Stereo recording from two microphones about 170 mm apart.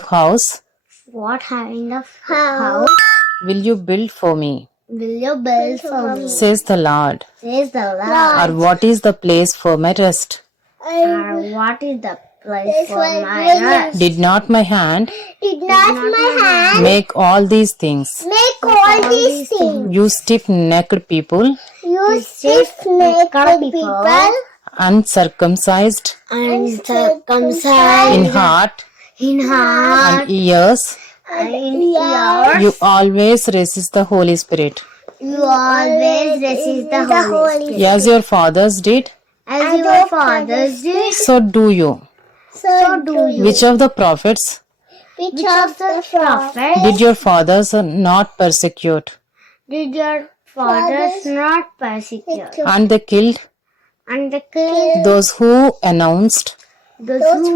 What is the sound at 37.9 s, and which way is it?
A woman's voice, 30° left (ahead or behind).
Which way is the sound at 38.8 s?
40° left (ahead or behind).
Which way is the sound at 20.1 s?
45° left (ahead or behind).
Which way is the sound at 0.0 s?
25° left (ahead or behind).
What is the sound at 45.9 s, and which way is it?
Speech, 25° left (ahead or behind).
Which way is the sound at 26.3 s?
25° right (ahead or behind).